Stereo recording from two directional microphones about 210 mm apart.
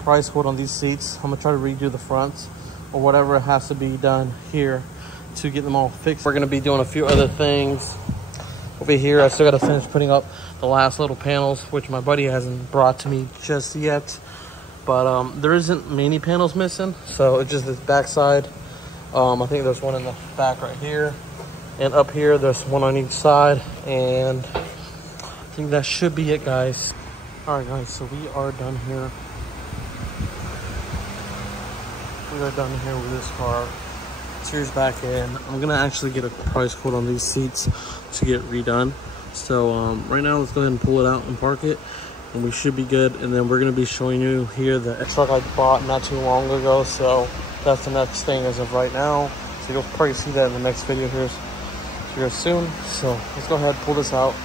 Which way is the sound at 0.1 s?
15° right (ahead or behind).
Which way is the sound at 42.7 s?
20° left (ahead or behind).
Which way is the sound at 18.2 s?
20° left (ahead or behind).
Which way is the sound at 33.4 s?
15° left (ahead or behind).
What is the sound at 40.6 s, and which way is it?
Speech, 25° left (ahead or behind).